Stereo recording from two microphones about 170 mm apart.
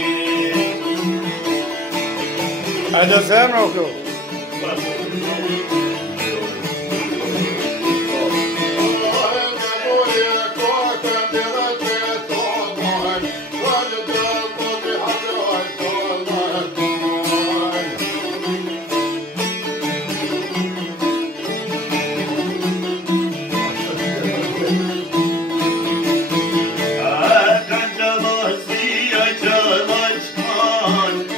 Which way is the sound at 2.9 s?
25° right (ahead or behind).